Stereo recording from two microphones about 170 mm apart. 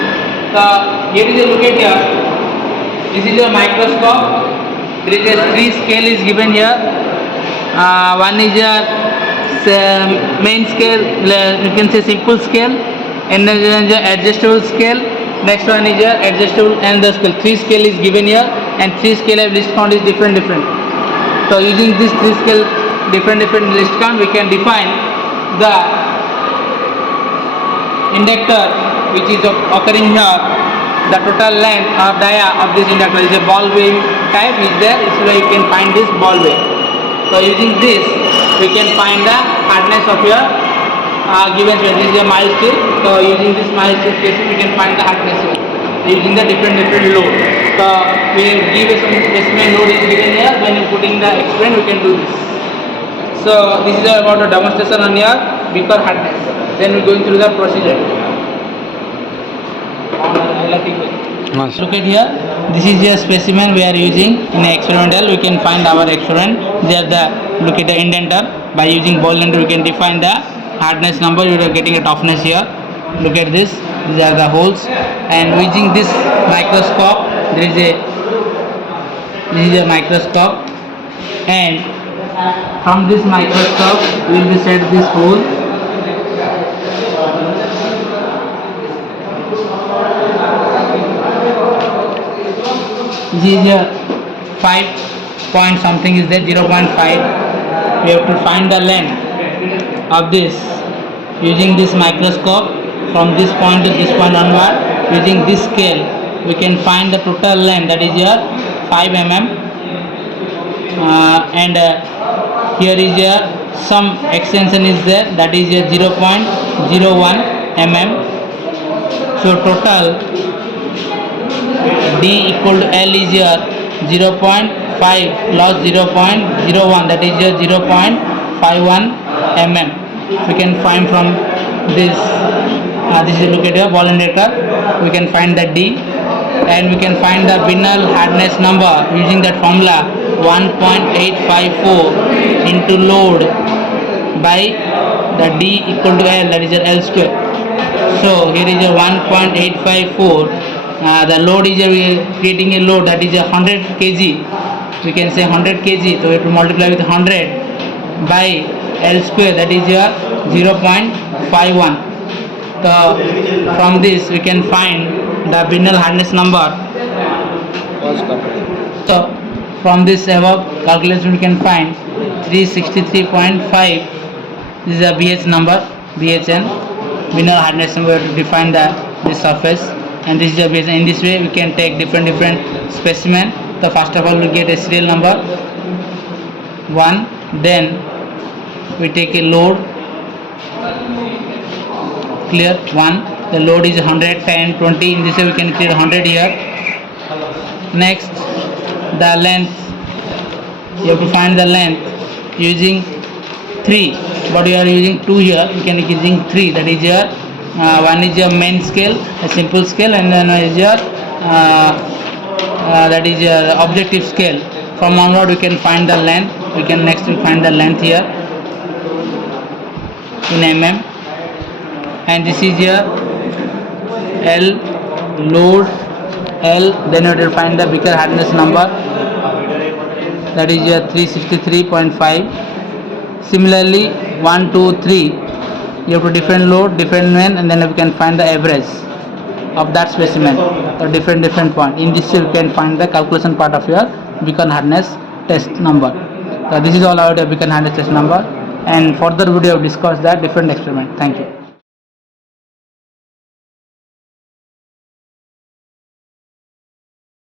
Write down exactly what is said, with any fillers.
So here is a look at here. This is your microscope. There is a three scale is given here. Uh, one is a uh, main scale, uh, you can say simple scale, and then there is a adjustable scale. Next one is a adjustable and the scale. Three scale is given here, and three scale of list count is different different. So using this three scale different different list count, we can define the inductor which is occurring here. The total length or dia of this inductor is a ball bearing type is there. This is where you can find this ball bearing. So using this, we can find the hardness of your uh, given space. This is a mild steel. So using this mild steel casing, we can find the hardness here. Using the different different load. So we give a some specimen load is given here. When you putting the experiment, we can do this. So this is about a demonstration on your beaker hardness. Then we are going through the procedure. Look at here. This is your specimen we are using in experimental. We can find our experiment. There the look at the indenter. By using ball indenter, we can define the hardness number. You are getting a toughness here. Look at this. These are the holes. And using this microscope, there is a this is a microscope. And from this microscope, we will set this hole. This is a five point something is there, zero point five. We have to find the length of this using this microscope from this point to this point onward. Using this scale, we can find the total length, that is your five millimeters. Uh, and uh, here is your some extension is there, that is your zero point zero one millimeters. So total D equal to L is your zero point five plus zero point zero one, that is your zero point five one millimeters. We can find from this, uh, this is look at your ball indenter, we can find the D, and we can find the Binal hardness number using that formula one point eight five four into load by the D equal to L, that is your L square. So here is a one point eight five four. Uh, the load is a, we are creating a load that is a one hundred kilograms. We can say one hundred kilograms. So we have to multiply with one hundred by L square, that is your zero point five one. So from this we can find the Binal hardness number. So from this above calculation we can find three sixty-three point five. This is a B H number, B H N. Binal hardness number. We have to define the this surface. And this is the base. In this way we can take different different specimen. So first of all we get a serial number one, then we take a load, clear one, the load is one hundred, ten, twenty. In this way we can create one hundred here. Next the length, you have to find the length using three, but we are using two here. We can using three, that is your Uh, one is your main scale, a simple scale, and then is your uh, uh, that is your objective scale. From onward we can find the length. We can next we find the length here in mm, and this is your L load L. Then we will find the beaker hardness number, that is your three sixty-three point five. Similarly one, two, three. You have to different load, different men, and then we can find the average of that specimen. So different different point. In this you can find the calculation part of your beacon hardness test number. So this is all about your beacon hardness test number. And further video we discuss that different experiment. Thank you.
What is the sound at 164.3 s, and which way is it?
A man's voice, 50° right (ahead or behind).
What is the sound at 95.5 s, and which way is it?
A man's voice, 75° right (ahead or behind).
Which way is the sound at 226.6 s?
30° left (ahead or behind).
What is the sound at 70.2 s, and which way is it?
A man's voice, 40° right (ahead or behind).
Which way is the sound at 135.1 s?
60° right (ahead or behind).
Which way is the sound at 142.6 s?
55° right (ahead or behind).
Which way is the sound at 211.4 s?
55° right (ahead or behind).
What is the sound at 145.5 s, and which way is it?
A man's voice, 55° right (ahead or behind).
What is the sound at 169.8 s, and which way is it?
A man's voice, 55° right (ahead or behind).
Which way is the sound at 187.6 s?
55° right (ahead or behind).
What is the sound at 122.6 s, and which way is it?
A man's voice, 45° right (ahead or behind).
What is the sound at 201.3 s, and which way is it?
A man's voice, 50° right (ahead or behind).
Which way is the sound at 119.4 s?
45° right (ahead or behind).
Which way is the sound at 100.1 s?
35° right (ahead or behind).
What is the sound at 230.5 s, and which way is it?
A man's voice, 25° left (ahead or behind).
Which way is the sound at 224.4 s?
40° right (ahead or behind).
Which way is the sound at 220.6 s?
55° right (ahead or behind).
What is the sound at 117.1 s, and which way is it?
A man's voice, 40° right (ahead or behind).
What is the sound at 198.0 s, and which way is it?
A man's voice, 65° right (ahead or behind).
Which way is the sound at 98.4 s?
35° right (ahead or behind).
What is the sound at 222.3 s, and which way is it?
Speech, 50° right (ahead or behind).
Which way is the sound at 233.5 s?
20° left (ahead or behind).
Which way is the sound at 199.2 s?
55° right (ahead or behind).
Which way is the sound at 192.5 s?
55° right (ahead or behind).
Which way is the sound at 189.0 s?
55° right (ahead or behind).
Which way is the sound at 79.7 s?
55° right (ahead or behind).